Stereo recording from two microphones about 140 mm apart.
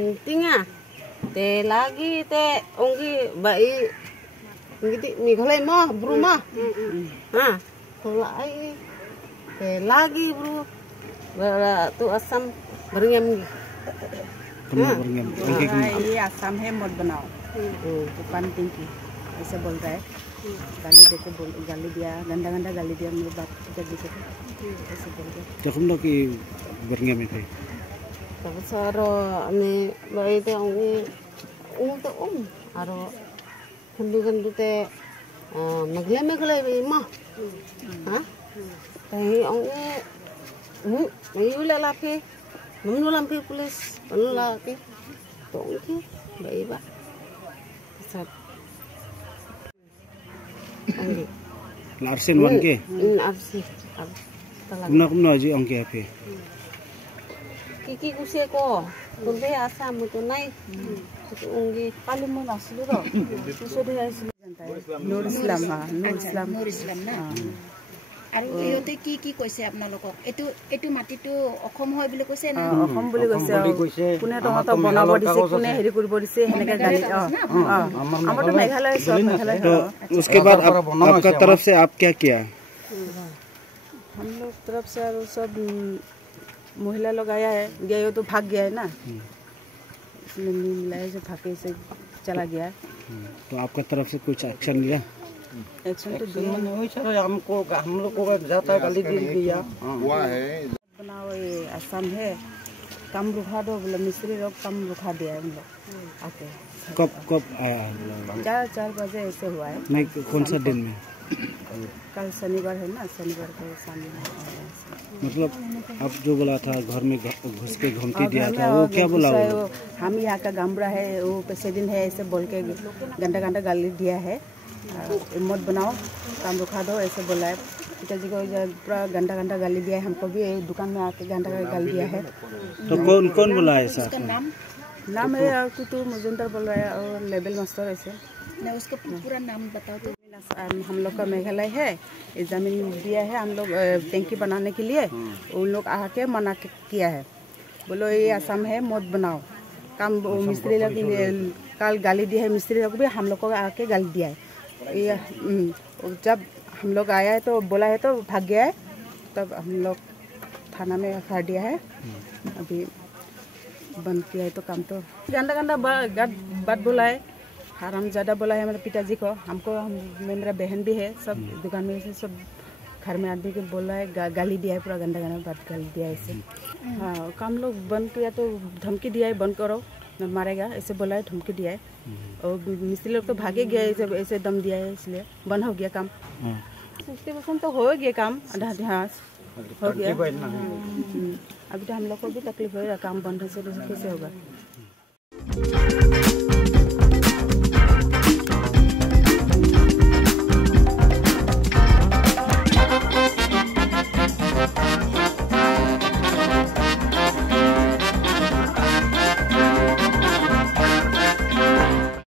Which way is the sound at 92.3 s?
10° left (ahead or behind).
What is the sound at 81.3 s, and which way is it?
A man's voice, 75° left (ahead or behind).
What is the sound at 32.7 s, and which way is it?
Speech, 30° left (ahead or behind).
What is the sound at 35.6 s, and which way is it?
Speech, 35° left (ahead or behind).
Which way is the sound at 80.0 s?
65° left (ahead or behind).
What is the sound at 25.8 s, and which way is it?
Speech, 90° left.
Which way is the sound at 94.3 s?
90° left.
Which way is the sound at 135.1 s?
5° right (ahead or behind).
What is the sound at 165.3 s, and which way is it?
Speech, 5° right (ahead or behind).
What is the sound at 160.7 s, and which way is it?
Speech, 5° right (ahead or behind).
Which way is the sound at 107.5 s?
75° left (ahead or behind).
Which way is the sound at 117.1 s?
90° left.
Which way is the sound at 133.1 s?
60° left (ahead or behind).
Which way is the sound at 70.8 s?
75° left (ahead or behind).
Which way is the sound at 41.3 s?
25° left (ahead or behind).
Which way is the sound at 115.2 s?
70° left (ahead or behind).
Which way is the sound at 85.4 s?
10° right (ahead or behind).